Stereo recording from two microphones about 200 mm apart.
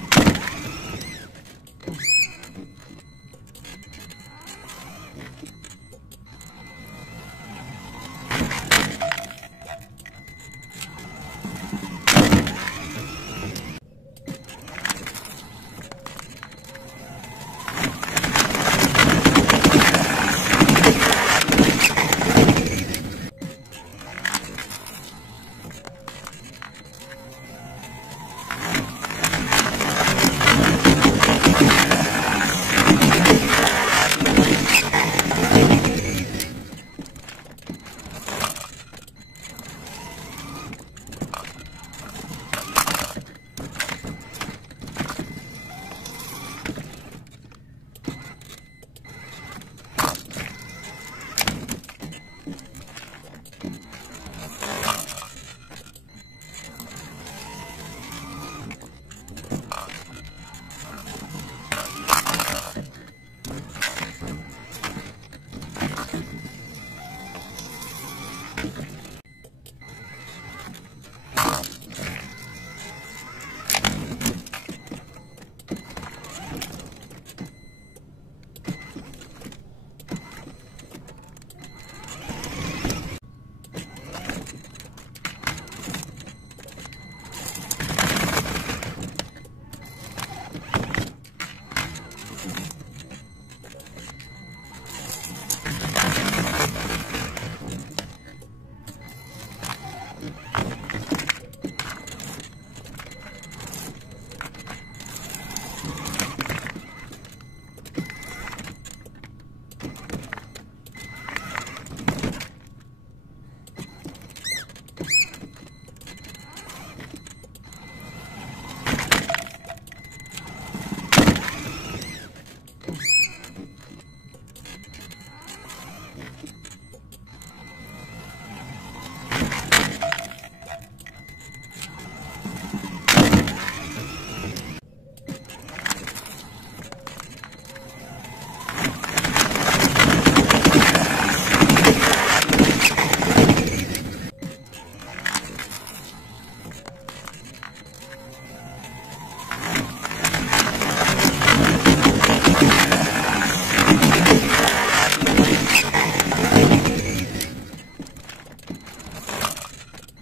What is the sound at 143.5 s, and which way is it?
Bird, 35° right (ahead or behind).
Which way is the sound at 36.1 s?
55° right (ahead or behind).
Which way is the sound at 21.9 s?
20° right (ahead or behind).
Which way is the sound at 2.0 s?
15° left (ahead or behind).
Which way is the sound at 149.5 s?
10° left (ahead or behind).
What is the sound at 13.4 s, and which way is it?
Vehicle, 35° right (ahead or behind).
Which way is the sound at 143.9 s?
50° right (ahead or behind).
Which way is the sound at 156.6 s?
35° right (ahead or behind).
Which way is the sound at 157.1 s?
50° right (ahead or behind).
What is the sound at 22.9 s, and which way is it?
Music, 55° right (ahead or behind).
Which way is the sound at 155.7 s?
10° right (ahead or behind).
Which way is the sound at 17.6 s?
10° left (ahead or behind).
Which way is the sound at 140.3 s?
5° left (ahead or behind).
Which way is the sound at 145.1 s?
10° left (ahead or behind).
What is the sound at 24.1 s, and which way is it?
Biting, 10° left (ahead or behind).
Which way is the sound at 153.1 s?
5° left (ahead or behind).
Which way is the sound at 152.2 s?
5° left (ahead or behind).